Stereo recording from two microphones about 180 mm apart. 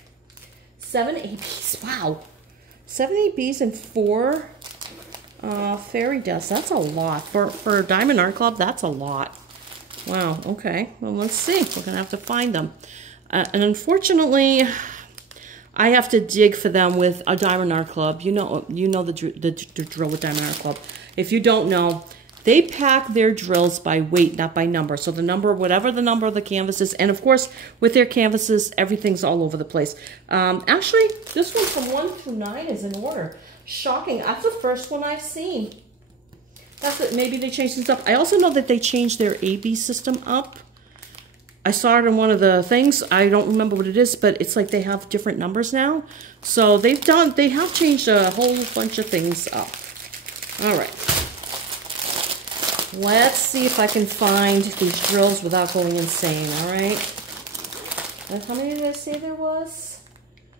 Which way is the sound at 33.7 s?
55° right (ahead or behind).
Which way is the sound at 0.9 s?
70° right (ahead or behind).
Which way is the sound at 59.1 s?
65° right (ahead or behind).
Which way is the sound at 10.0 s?
55° right (ahead or behind).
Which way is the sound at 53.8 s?
65° right (ahead or behind).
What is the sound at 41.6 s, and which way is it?
Speech, 50° right (ahead or behind).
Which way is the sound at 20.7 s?
65° right (ahead or behind).